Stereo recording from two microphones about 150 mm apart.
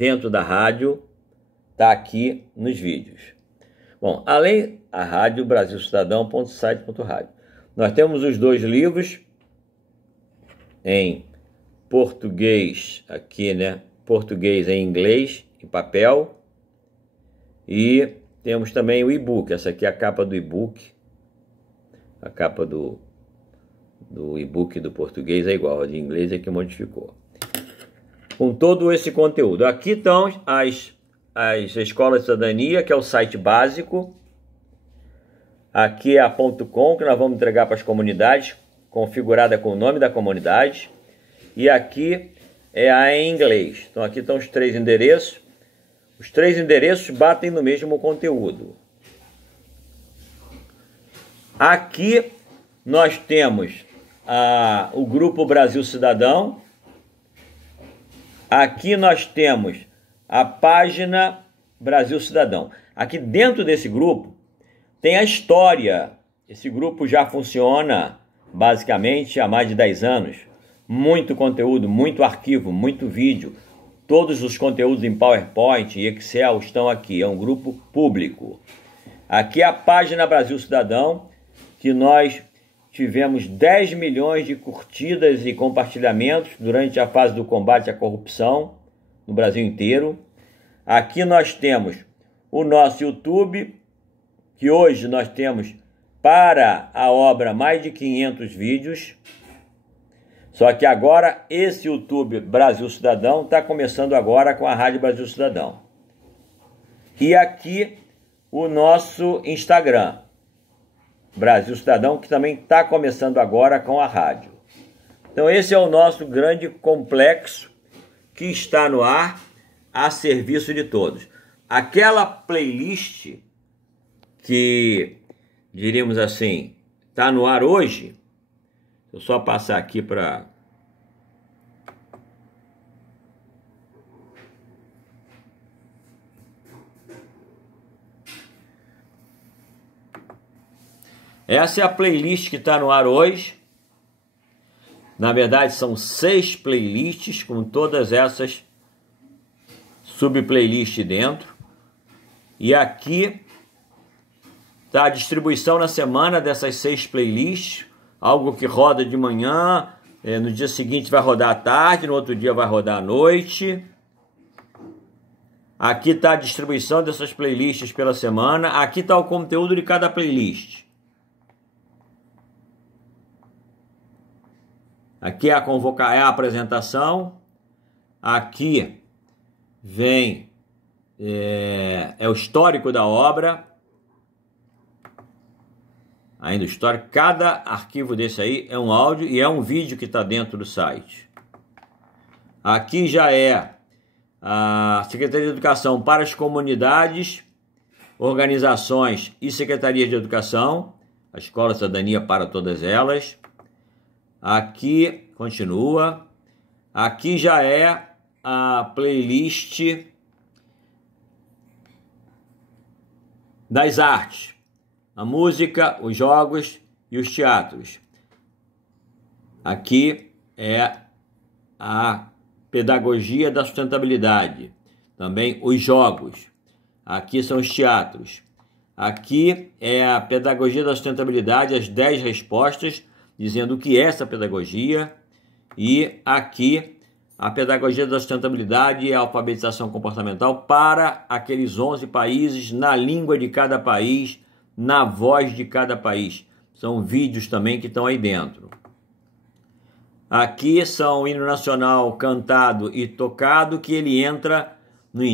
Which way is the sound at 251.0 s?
35° left (ahead or behind).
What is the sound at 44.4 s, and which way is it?
Speech, 10° left (ahead or behind).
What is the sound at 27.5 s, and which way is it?
Typing, 80° right.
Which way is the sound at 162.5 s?
30° left (ahead or behind).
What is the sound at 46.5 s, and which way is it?
Speech, 15° left (ahead or behind).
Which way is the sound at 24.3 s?
5° right (ahead or behind).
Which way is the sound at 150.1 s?
35° left (ahead or behind).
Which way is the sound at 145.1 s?
35° left (ahead or behind).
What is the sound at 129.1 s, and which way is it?
Speech, 50° left (ahead or behind).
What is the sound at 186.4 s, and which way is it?
Speech, 35° left (ahead or behind).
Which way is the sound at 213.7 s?
40° left (ahead or behind).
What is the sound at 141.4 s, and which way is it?
Speech, 30° left (ahead or behind).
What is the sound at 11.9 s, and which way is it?
Speech, 10° right (ahead or behind).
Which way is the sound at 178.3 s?
35° left (ahead or behind).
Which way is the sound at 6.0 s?
10° left (ahead or behind).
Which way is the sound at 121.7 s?
20° left (ahead or behind).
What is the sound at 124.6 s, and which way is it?
A man's voice, 15° left (ahead or behind).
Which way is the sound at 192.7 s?
40° left (ahead or behind).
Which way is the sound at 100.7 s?
15° right (ahead or behind).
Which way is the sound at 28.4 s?
10° right (ahead or behind).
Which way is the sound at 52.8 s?
Centre (ahead or behind).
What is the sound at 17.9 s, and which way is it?
Speech, 10° right (ahead or behind).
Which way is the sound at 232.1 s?
40° left (ahead or behind).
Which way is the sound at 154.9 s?
30° left (ahead or behind).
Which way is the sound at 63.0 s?
Centre (ahead or behind).